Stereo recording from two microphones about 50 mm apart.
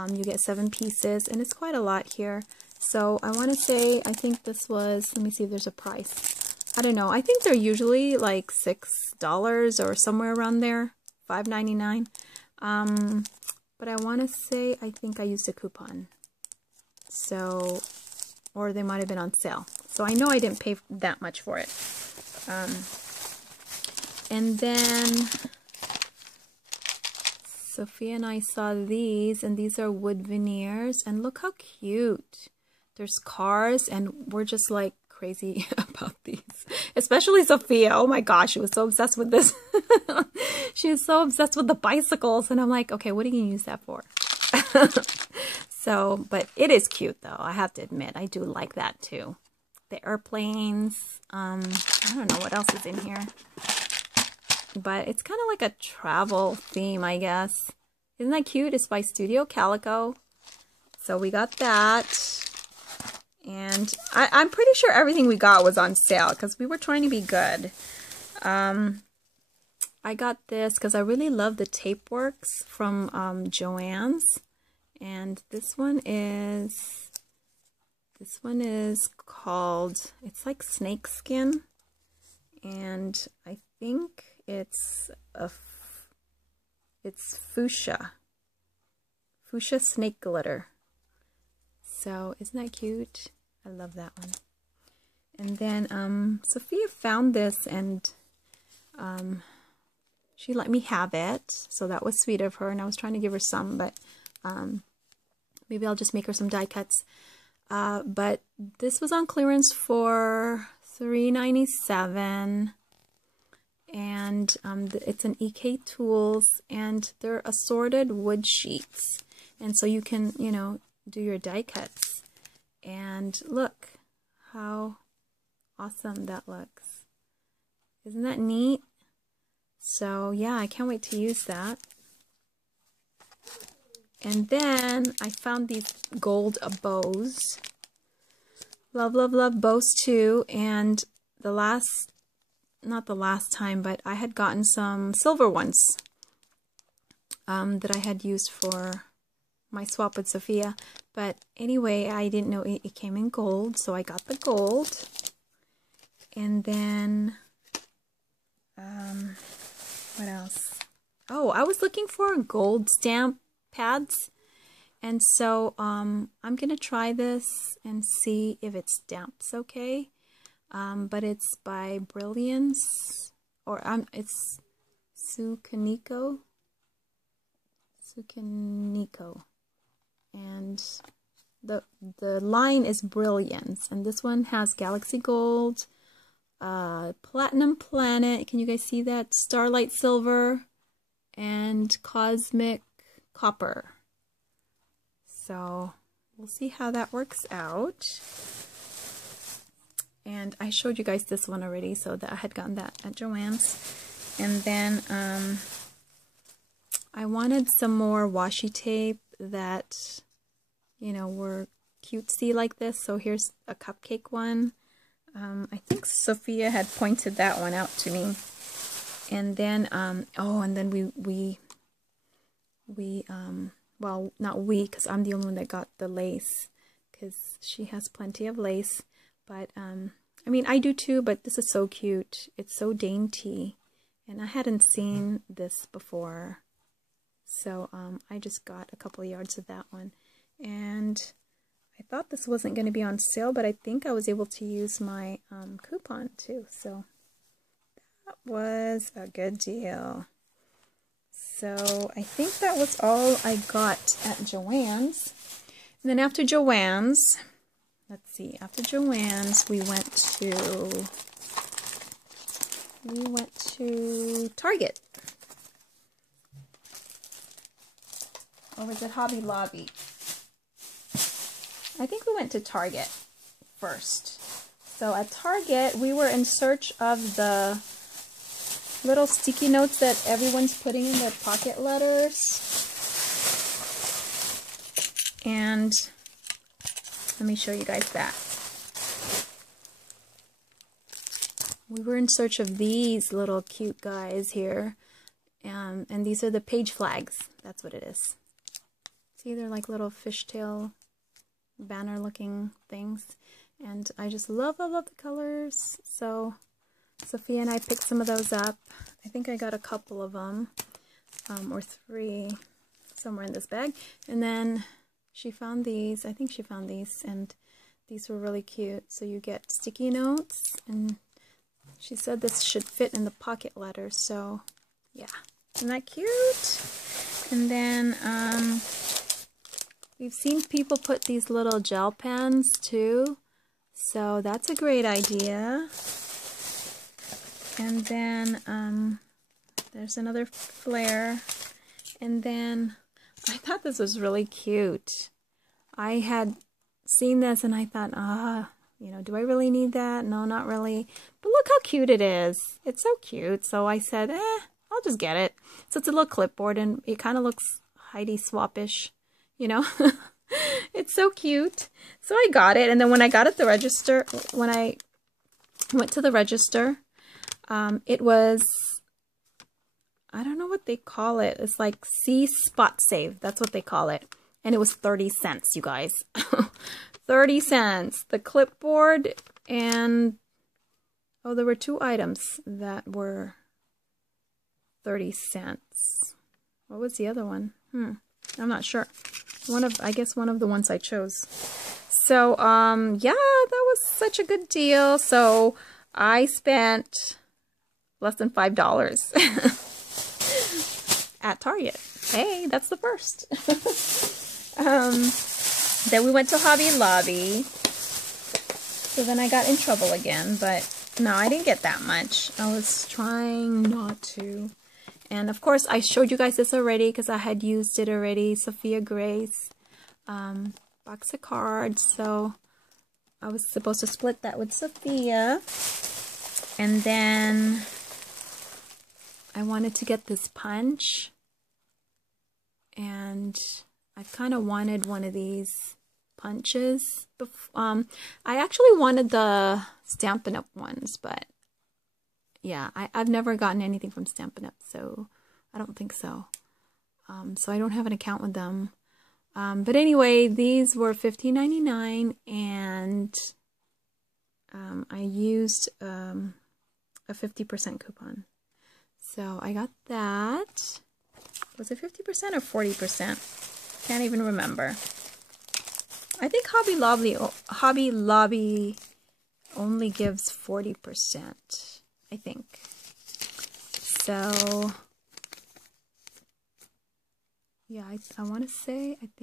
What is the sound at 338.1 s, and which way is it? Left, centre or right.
Speech, centre.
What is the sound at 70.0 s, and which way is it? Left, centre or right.
Speech, right.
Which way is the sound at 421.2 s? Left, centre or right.
Right.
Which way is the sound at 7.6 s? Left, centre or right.
Centre.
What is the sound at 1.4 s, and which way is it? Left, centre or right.
Speech, centre.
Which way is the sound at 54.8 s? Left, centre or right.
Right.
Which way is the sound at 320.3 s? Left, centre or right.
Left.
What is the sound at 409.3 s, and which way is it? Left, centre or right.
Speech, left.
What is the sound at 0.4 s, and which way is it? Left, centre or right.
Speech, centre.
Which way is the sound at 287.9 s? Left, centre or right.
Centre.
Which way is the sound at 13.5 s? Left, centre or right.
Left.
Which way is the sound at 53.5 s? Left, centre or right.
Centre.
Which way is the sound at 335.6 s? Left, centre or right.
Centre.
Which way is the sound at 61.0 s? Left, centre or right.
Centre.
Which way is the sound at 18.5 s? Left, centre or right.
Left.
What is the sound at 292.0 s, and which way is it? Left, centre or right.
Speech, centre.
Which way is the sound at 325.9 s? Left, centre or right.
Centre.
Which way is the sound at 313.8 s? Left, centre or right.
Centre.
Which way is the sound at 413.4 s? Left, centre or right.
Centre.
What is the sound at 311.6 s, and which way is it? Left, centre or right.
Speech, left.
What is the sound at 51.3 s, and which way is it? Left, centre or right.
Speech, right.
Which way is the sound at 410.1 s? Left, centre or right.
Left.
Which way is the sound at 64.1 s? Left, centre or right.
Centre.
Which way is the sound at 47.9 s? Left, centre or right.
Right.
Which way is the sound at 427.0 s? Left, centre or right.
Centre.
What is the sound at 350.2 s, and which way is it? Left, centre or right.
Speech, right.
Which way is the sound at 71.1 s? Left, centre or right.
Centre.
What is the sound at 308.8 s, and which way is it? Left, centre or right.
Speech, left.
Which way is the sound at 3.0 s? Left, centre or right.
Left.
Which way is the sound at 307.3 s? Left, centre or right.
Left.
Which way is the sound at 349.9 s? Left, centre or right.
Right.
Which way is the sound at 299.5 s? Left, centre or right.
Left.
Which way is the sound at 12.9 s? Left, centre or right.
Left.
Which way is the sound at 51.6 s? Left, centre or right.
Left.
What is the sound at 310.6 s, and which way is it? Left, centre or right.
Shuffling cards, centre.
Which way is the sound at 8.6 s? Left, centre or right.
Centre.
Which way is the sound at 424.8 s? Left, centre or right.
Left.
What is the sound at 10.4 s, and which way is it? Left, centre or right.
Speech, centre.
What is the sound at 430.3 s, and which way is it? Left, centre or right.
Speech, right.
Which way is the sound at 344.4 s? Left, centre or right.
Right.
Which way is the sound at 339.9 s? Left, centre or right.
Centre.